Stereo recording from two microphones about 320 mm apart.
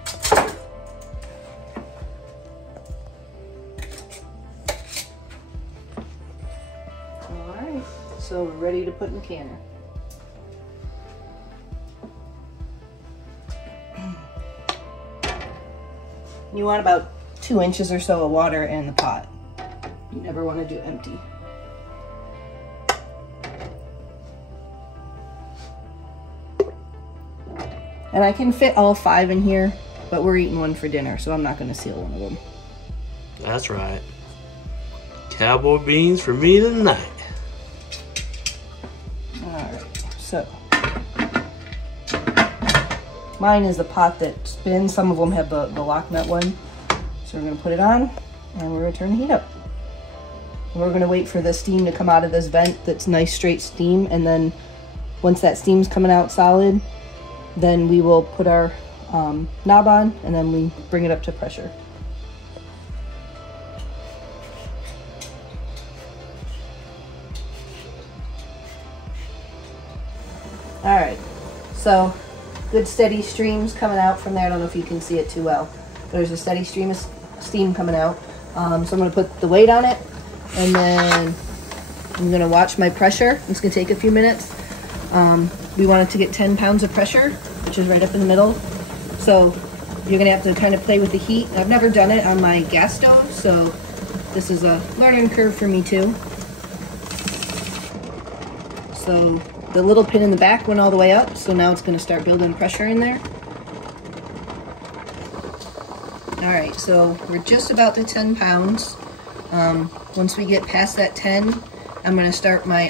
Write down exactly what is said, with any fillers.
Alright, so we're ready to put in the canner. You want about two inches or so of water in the pot. You never want to do empty. And I can fit all five in here, but we're eating one for dinner, so I'm not going to seal one of them. That's right. Cowboy beans for me tonight. Alright, so. Mine is the pot that spins. Some of them have the, the lock nut one. So we're going to put it on, and we're going to turn the heat up. And we're going to wait for the steam to come out of this vent that's nice straight steam, and then once that steam's coming out solid, then we will put our um, knob on, and then we bring it up to pressure. All right, so good steady streams coming out from there. I don't know if you can see it too well. There's a steady stream of steam coming out. Um, so I'm gonna put the weight on it, and then I'm gonna watch my pressure. It's gonna take a few minutes. Um, we want it to get ten pounds of pressure, which is right up in the middle. So you're gonna have to kind of play with the heat. I've never done it on my gas stove, so this is a learning curve for me too. So the little pin in the back went all the way up, so now it's gonna start building pressure in there. All right, so we're just about to ten pounds. Um, once we get past that ten, I'm gonna start my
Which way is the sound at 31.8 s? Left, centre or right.
Centre.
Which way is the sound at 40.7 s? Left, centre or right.
Centre.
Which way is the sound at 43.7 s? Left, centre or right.
Centre.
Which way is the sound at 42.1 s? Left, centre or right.
Centre.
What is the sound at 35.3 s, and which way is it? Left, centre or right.
Speech, centre.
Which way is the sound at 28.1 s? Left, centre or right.
Left.